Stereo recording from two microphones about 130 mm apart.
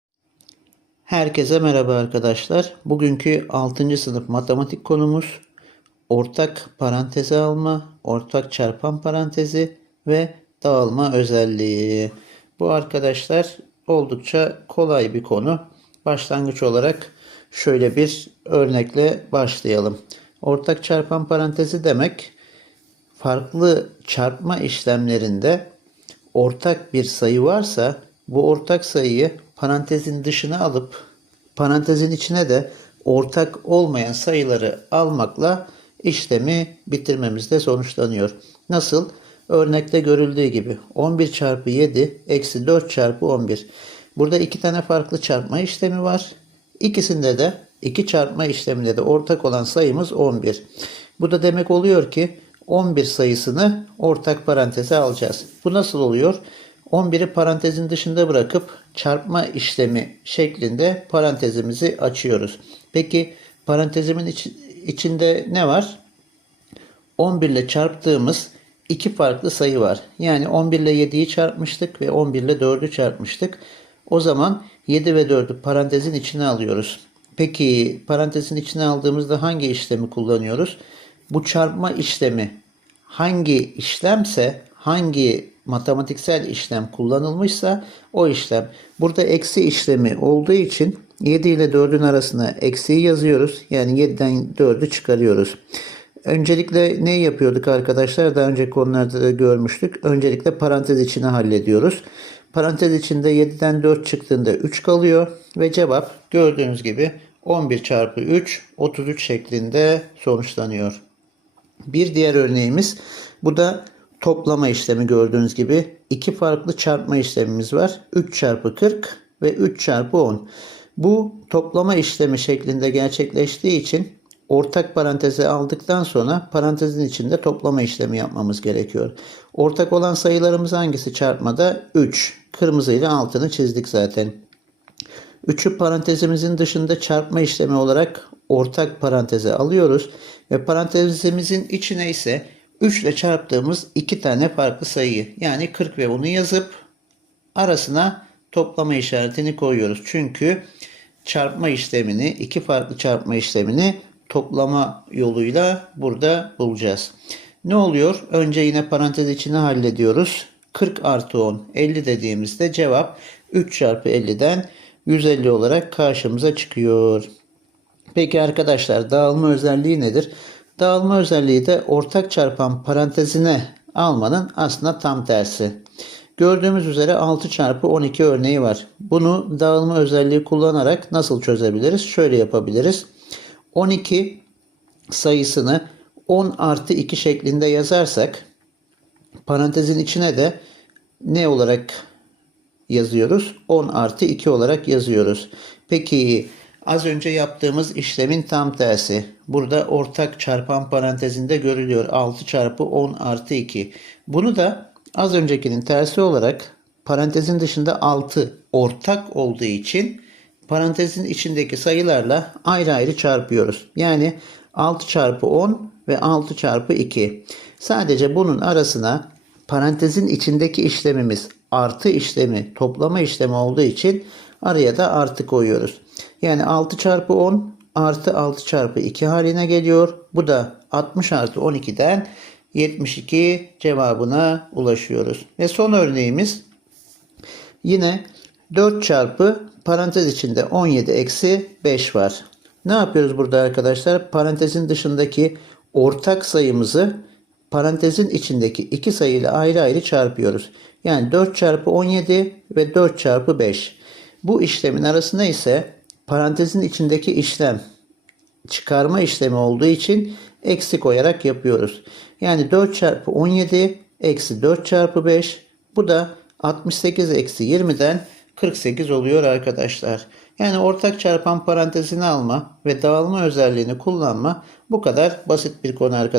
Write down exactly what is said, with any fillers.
Herkese merhaba arkadaşlar. Bugünkü altıncı sınıf matematik konumuz ortak paranteze alma, ortak çarpan parantezi ve dağılma özelliği. Bu arkadaşlar oldukça kolay bir konu. Başlangıç olarak şöyle bir örnekle başlayalım. Ortak çarpan parantezi demek farklı çarpma işlemlerinde ortak bir sayı varsa bu ortak sayıyı parantezin dışına alıp parantezin içine de ortak olmayan sayıları almakla işlemi bitirmemizde sonuçlanıyor. Nasıl? Örnekte görüldüğü gibi on bir çarpı yedi eksi dört çarpı on bir. Burada iki tane farklı çarpma işlemi var. İkisinde de iki çarpma işleminde de ortak olan sayımız on bir. Bu da demek oluyor ki on bir sayısını ortak paranteze alacağız. Bu nasıl oluyor? on biri parantezin dışında bırakıp çarpma işlemi şeklinde parantezimizi açıyoruz. Peki parantezimin iç, içinde ne var? on bir ile çarptığımız iki farklı sayı var. Yani on bir ile yediyi çarpmıştık ve on bir ile dördü çarpmıştık. O zaman yedi ve dördü parantezin içine alıyoruz. Peki parantezin içine aldığımızda hangi işlemi kullanıyoruz? Bu çarpma işlemi hangi işlemse, hangi matematiksel işlem kullanılmışsa o işlem. Burada eksi işlemi olduğu için yedi ile dördün arasına eksiyi yazıyoruz. Yani yediden dördü çıkarıyoruz. Öncelikle ne yapıyorduk arkadaşlar? Daha önceki konularda da görmüştük. Öncelikle parantez içine hallediyoruz. Parantez içinde yediden dört çıktığında üç kalıyor. Ve cevap gördüğünüz gibi on bir çarpı üç otuz üç şeklinde sonuçlanıyor. Bir diğer örneğimiz bu da toplama işlemi. Gördüğünüz gibi iki farklı çarpma işlemimiz var. üç çarpı kırk ve üç çarpı on. Bu toplama işlemi şeklinde gerçekleştiği için ortak paranteze aldıktan sonra parantezin içinde toplama işlemi yapmamız gerekiyor. Ortak olan sayılarımız hangisi çarpmada? üç. Kırmızıyla altını çizdik zaten. üçü parantezimizin dışında çarpma işlemi olarak ortak paranteze alıyoruz. Ve parantezimizin içine ise üç ile çarptığımız iki tane farklı sayıyı yani kırk ve onu yazıp arasına toplama işaretini koyuyoruz. Çünkü çarpma işlemini, iki farklı çarpma işlemini toplama yoluyla burada bulacağız. Ne oluyor? Önce yine parantez içine hallediyoruz. kırk artı on, elli dediğimizde cevap üç çarpı elliden yüz elli olarak karşımıza çıkıyor. Peki arkadaşlar dağılma özelliği nedir? Dağılma özelliği de ortak çarpan parantezine almanın aslında tam tersi. Gördüğümüz üzere altı çarpı on iki örneği var. Bunu dağılma özelliği kullanarak nasıl çözebiliriz? Şöyle yapabiliriz. on iki sayısını on artı iki şeklinde yazarsak parantezin içine de ne olarak yazıyoruz? on artı iki olarak yazıyoruz. Peki az önce yaptığımız işlemin tam tersi. Burada ortak çarpan parantezinde görülüyor. altı çarpı on artı iki. Bunu da az öncekinin tersi olarak parantezin dışında altı ortak olduğu için parantezin içindeki sayılarla ayrı ayrı çarpıyoruz. Yani altı çarpı on ve altı çarpı iki. Sadece bunun arasına parantezin içindeki işlemimiz artı işlemi, toplama işlemi olduğu için araya da artı koyuyoruz. Yani altı çarpı on artı altı çarpı iki haline geliyor. Bu da altmış artı on ikiden yetmiş iki cevabına ulaşıyoruz. Ve son örneğimiz yine dört çarpı parantez içinde on yedi eksi beş var. Ne yapıyoruz burada arkadaşlar? Parantezin dışındaki ortak sayımızı parantezin içindeki iki sayıyla ayrı ayrı çarpıyoruz. Yani dört çarpı on yedi ve dört çarpı beş. Bu işlemin arasında ise parantezin içindeki işlem çıkarma işlemi olduğu için eksi koyarak yapıyoruz. Yani dört çarpı on yedi eksi dört çarpı beş. Bu da altmış sekiz eksi yirmiden kırk sekiz oluyor arkadaşlar. Yani ortak çarpan parantezini alma ve dağılma özelliğini kullanma bu kadar basit bir konu arkadaşlar.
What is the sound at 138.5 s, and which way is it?
Speech, 35° right (ahead or behind).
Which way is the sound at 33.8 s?
45° right (ahead or behind).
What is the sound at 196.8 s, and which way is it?
Speech, 70° right (ahead or behind).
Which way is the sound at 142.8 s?
45° right (ahead or behind).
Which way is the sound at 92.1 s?
25° right (ahead or behind).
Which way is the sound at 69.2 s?
40° right (ahead or behind).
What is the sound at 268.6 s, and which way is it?
Speech, 60° right (ahead or behind).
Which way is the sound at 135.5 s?
30° right (ahead or behind).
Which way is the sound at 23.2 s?
35° right (ahead or behind).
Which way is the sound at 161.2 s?
50° right (ahead or behind).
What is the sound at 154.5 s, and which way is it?
Speech, 55° right (ahead or behind).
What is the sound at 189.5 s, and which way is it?
Speech, 35° right (ahead or behind).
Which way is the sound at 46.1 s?
40° right (ahead or behind).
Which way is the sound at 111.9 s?
40° right (ahead or behind).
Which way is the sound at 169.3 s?
30° right (ahead or behind).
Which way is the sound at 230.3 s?
35° right (ahead or behind).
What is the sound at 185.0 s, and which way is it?
Speech, 40° right (ahead or behind).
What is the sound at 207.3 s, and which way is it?
Speech, 30° right (ahead or behind).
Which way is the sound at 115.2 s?
30° right (ahead or behind).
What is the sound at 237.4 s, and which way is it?
Speech, 35° right (ahead or behind).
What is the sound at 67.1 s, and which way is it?
Speech, 35° right (ahead or behind).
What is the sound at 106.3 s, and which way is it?
Speech, 50° right (ahead or behind).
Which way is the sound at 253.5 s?
35° right (ahead or behind).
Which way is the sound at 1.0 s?
50° right (ahead or behind).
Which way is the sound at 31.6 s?
30° right (ahead or behind).